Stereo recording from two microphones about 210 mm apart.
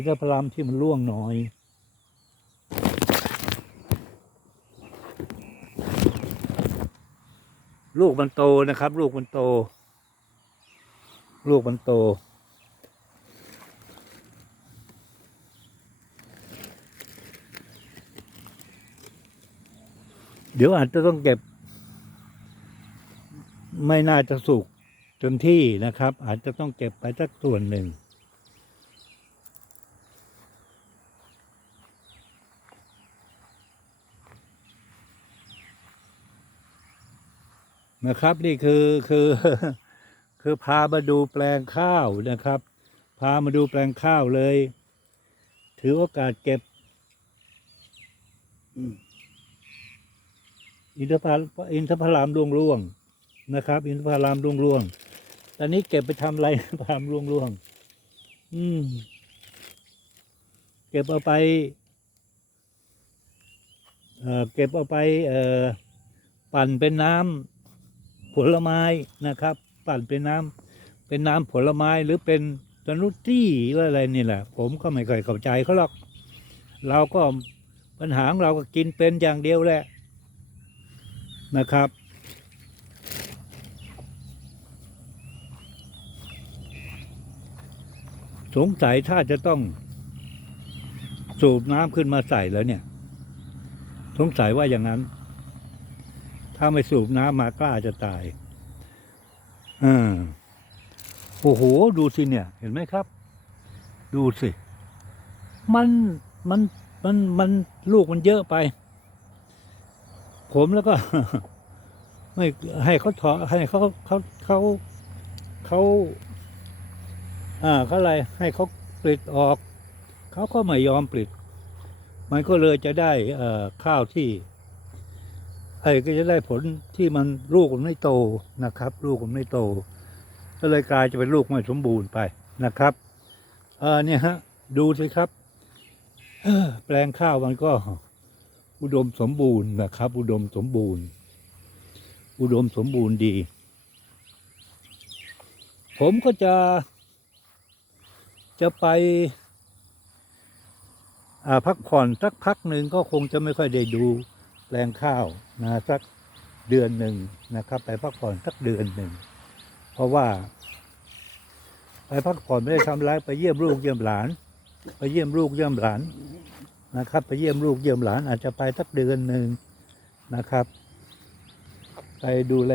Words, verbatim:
ก็พลามที่มันร่วงน้อยลูกมันโตนะครับลูกมันโตลูกมันโตเดี๋ยวอาจจะต้องเก็บไม่น่าจะสุกเต็มที่นะครับอาจจะต้องเก็บไปสักส่วนหนึ่งนะครับนี่คือคือคือพามาดูแปลงข้าวนะครับพามาดูแปลงข้าวเลยถือโอกาสเก็บอินทผลัมอินทผลัมร่วงๆนะครับอินทผลัมร่วงๆตอนนี้เก็บไปทำอะไรผลัมร่วงๆอืมเก็บเอาไปเอ่อเก็บเอาไปเอ่อปั่นเป็นน้ำผลไม้นะครับปั่นเป็นน้ำเป็นน้ำผลไม้หรือเป็นสนูตี้หรืออะไรนี่แหละผมก็ไม่ค่อยเข้าใจเขาหรอกเราก็ปัญหาของเราก็กินเป็นอย่างเดียวแหละนะครับสงสัยถ้าจะต้องสูบน้ำขึ้นมาใส่แล้วเนี่ยสงสัยว่าอย่างนั้นถ้าไม่สูบน้ำมากล้าจะตายอ่าโอ้โหดูสิเนี่ยเห็นไหมครับดูสิมันมันมันมันลูกมันเยอะไปผมแล้วก็ไม่ให้เขาถอให้เขาเขาเขาเขาอ่าเขาอะไรให้เขาปลิดออกเขาก็ไม่ยอมปลิดมันก็เลยจะได้เอ่อข้าวที่ไอ้ก็จะได้ผลที่มันลูกมันไม่โตนะครับลูกมันไม่โตก็เลยกลายจะเป็นลูกไม่สมบูรณ์ไปนะครับเออเนี่ยฮะดูสิครับแปลงข้าวมันก็อุดมสมบูรณ์นะครับอุดมสมบูรณ์อุดมสมบูรณ์ดีผมก็จะจะไปอ่าพักผ่อนสักพักหนึ่งก็คงจะไม่ค่อยได้ดูแปลงข้าวนะสักเดือนหนึ่งนะครับไปพักผ่อนสักเดือนหนึ่งเพราะว่าไปพักผ่อนไม่ได้ทำอะไรไปเยี่ยมลูกเยี่ยมหลานไปเยี่ยมลูกเยี่ยมหลานนะครับไปเยี่ยมลูกเยี่ยมหลานอาจจะไปสักเดือนหนึ่งนะครับไปดูแล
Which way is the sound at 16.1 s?
40° left (ahead or behind).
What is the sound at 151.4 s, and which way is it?
Speech, 10° left (ahead or behind).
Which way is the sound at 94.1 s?
35° left (ahead or behind).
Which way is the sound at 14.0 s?
50° left (ahead or behind).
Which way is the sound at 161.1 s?
15° left (ahead or behind).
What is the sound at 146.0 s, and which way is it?
Speech, 30° left (ahead or behind).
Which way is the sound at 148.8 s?
25° left (ahead or behind).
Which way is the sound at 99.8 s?
35° left (ahead or behind).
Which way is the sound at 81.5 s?
40° left (ahead or behind).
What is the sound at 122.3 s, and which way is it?
Speech, 25° left (ahead or behind).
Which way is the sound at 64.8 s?
35° left (ahead or behind).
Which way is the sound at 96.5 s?
40° left (ahead or behind).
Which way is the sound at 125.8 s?
25° left (ahead or behind).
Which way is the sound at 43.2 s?
30° left (ahead or behind).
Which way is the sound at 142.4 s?
25° left (ahead or behind).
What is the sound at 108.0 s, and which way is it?
Speech, 25° left (ahead or behind).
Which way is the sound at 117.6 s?
25° left (ahead or behind).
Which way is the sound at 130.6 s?
15° left (ahead or behind).